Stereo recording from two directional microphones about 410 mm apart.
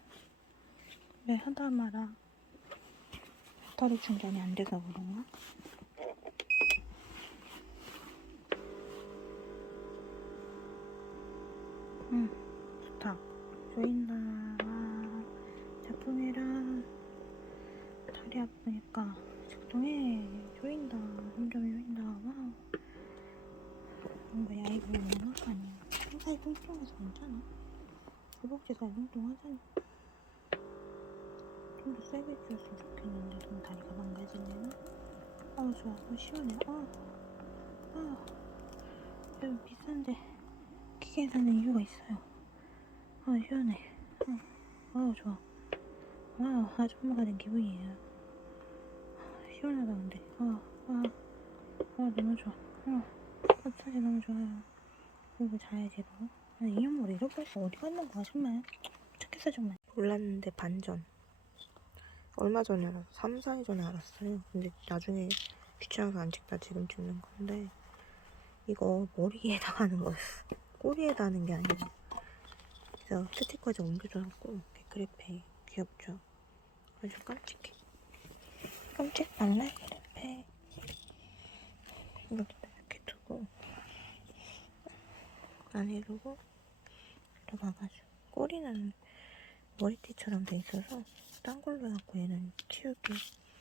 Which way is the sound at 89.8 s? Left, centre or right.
Centre.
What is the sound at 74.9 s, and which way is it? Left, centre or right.
Speech, left.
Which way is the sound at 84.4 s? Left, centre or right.
Centre.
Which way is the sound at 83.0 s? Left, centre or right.
Centre.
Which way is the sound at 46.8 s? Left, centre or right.
Centre.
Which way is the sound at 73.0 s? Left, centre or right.
Centre.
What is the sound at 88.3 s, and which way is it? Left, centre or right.
Speech, centre.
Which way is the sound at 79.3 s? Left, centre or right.
Centre.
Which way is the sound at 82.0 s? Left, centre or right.
Centre.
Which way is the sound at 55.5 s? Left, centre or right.
Centre.